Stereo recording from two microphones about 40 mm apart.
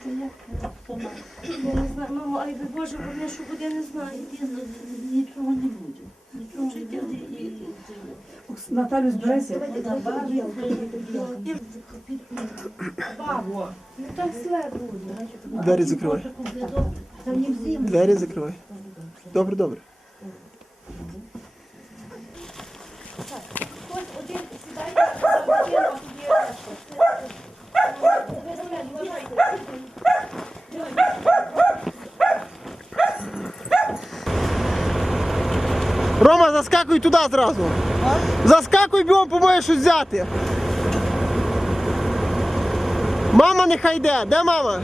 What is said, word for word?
Це як автомат? Я не знаю, мамо, ай би Боже, головне, що буде, я не знаю. Нічого не буде. Нічого не буде і... Наталю, збирайся. Бабо, ну так след буде. Двері закривай. Двері закривай. Добре, добре. Хтось один сідайте, а тоді решта. Рома, заскакуй туди зразу. А? Заскакуй, бігом, помоєш щось взяти. Мама нехай йде. Де мама?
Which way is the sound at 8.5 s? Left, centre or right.
Centre.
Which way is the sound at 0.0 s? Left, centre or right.
Centre.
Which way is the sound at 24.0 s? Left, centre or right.
Left.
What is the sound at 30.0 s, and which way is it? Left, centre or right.
Dog, centre.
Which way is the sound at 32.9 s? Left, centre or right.
Centre.